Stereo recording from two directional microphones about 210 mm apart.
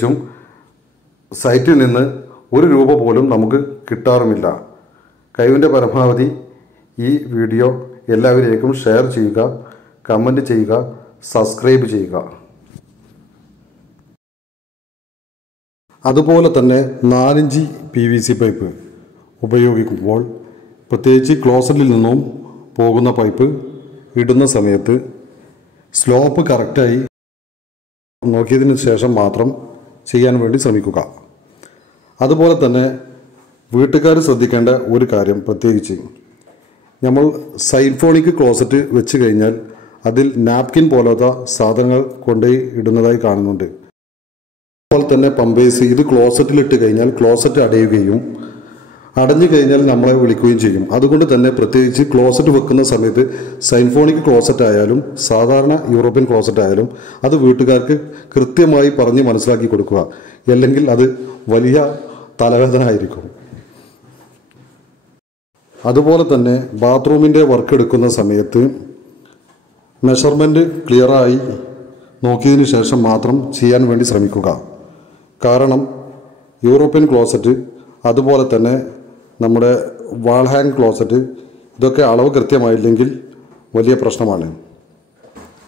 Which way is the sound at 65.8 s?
25° left (ahead or behind).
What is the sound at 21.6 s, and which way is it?
A man's voice, 30° left (ahead or behind).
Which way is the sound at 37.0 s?
30° left (ahead or behind).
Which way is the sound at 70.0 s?
30° left (ahead or behind).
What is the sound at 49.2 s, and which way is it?
A man's voice, 40° left (ahead or behind).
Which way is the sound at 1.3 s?
10° left (ahead or behind).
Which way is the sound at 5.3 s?
15° left (ahead or behind).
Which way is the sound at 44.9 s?
40° left (ahead or behind).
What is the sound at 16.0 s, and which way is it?
A man's voice, 25° left (ahead or behind).